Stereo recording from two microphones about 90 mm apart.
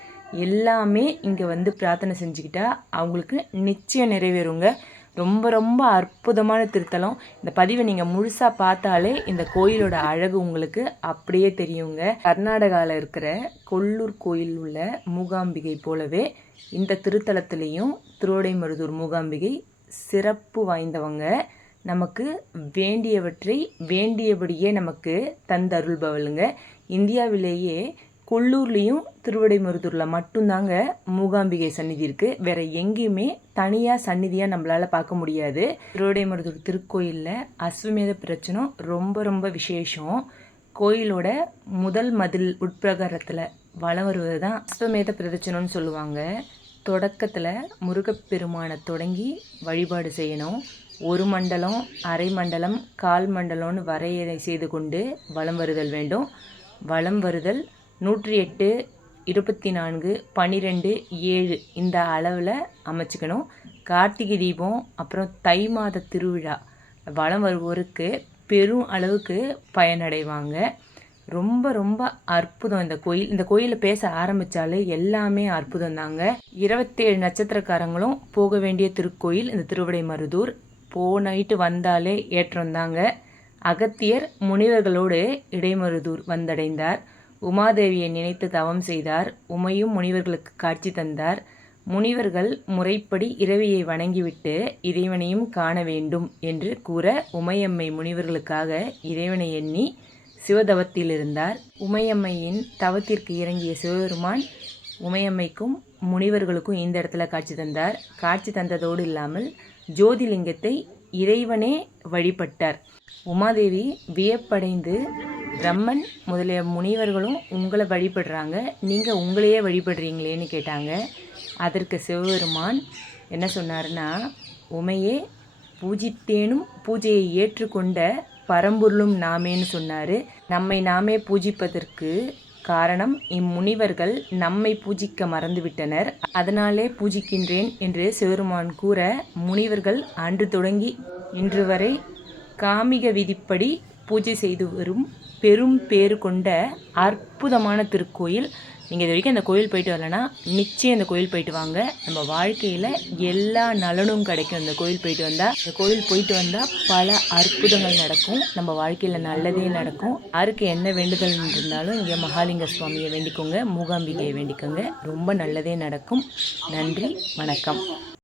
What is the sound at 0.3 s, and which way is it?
Speech, 25° left (ahead or behind).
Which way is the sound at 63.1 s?
20° left (ahead or behind).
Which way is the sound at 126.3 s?
20° left (ahead or behind).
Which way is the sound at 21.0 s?
25° left (ahead or behind).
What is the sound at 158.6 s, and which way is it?
Speech, 5° left (ahead or behind).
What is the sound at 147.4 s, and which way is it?
Speech, 15° left (ahead or behind).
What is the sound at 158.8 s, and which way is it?
Speech, 15° left (ahead or behind).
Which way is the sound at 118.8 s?
35° left (ahead or behind).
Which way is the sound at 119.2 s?
20° left (ahead or behind).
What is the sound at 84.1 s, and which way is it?
Speech, 15° left (ahead or behind).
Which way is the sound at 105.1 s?
25° left (ahead or behind).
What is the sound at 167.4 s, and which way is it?
Speech, 10° left (ahead or behind).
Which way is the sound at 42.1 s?
20° left (ahead or behind).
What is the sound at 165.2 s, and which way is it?
Speech, 10° left (ahead or behind).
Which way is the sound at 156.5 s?
10° left (ahead or behind).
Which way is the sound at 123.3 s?
20° left (ahead or behind).